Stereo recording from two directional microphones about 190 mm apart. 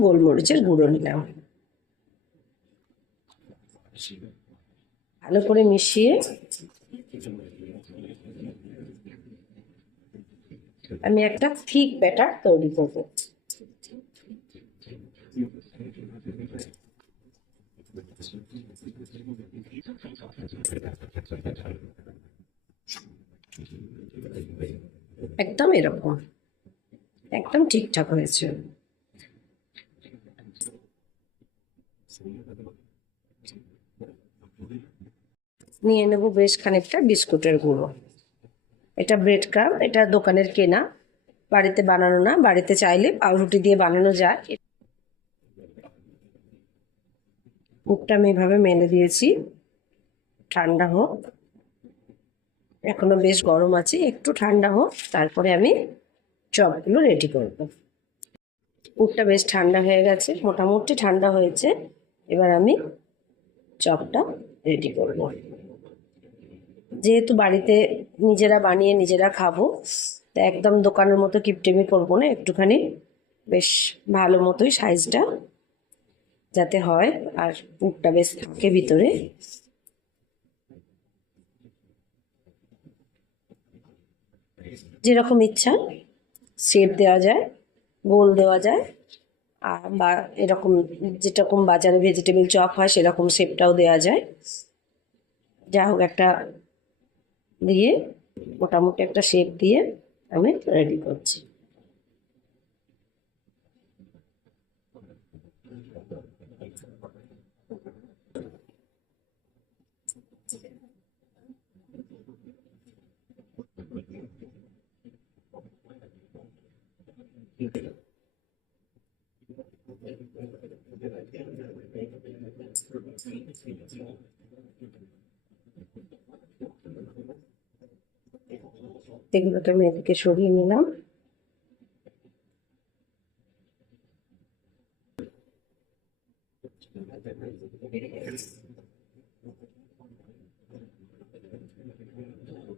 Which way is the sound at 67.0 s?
45° left (ahead or behind).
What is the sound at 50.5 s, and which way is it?
Speech, 55° left (ahead or behind).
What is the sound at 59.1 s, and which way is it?
Speech, 50° left (ahead or behind).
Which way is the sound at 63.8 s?
40° left (ahead or behind).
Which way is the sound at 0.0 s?
60° left (ahead or behind).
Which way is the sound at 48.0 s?
55° left (ahead or behind).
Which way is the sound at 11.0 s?
50° left (ahead or behind).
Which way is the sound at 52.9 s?
50° left (ahead or behind).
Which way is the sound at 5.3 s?
45° left (ahead or behind).